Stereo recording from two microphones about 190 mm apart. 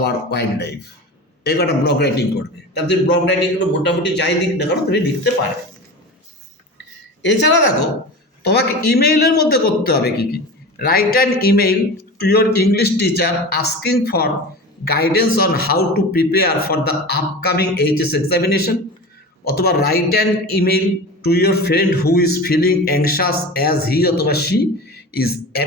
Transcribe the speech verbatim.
আর wild life এই কটা blog writing করবে, কারণ তুমি ব্লগ রাইটিংগুলো মোটামুটি যাই দিক না কারণ তুমি লিখতে পারবে। এছাড়া দেখো তোমাকে ইমেইলের মধ্যে করতে হবে কী কী, write an email to your English teacher asking for guidance on how to prepare for the upcoming HS examination, অথবা write an email to your friend who is feeling anxious as he অথবা she is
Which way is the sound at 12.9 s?
55° left (ahead or behind).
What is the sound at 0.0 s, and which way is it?
Speech, 60° left (ahead or behind).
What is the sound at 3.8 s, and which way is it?
Speech, 65° left (ahead or behind).